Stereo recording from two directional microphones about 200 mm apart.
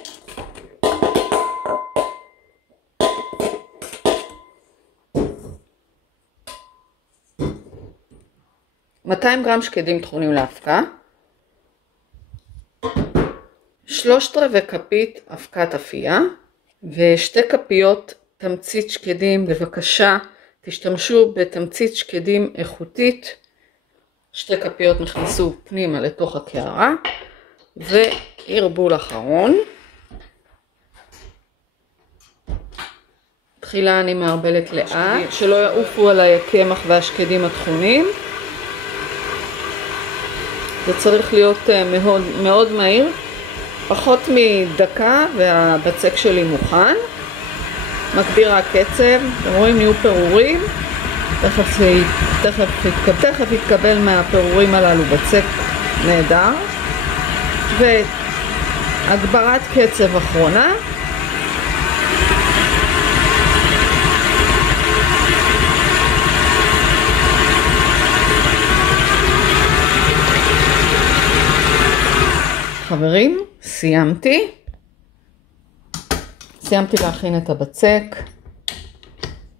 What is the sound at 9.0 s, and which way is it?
Speech, 10° right (ahead or behind).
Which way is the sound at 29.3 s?
10° left (ahead or behind).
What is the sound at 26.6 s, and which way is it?
Speech, 5° right (ahead or behind).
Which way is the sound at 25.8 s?
20° right (ahead or behind).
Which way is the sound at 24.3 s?
30° left (ahead or behind).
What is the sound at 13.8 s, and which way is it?
Speech, 10° right (ahead or behind).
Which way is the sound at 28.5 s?
20° left (ahead or behind).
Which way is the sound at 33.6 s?
30° right (ahead or behind).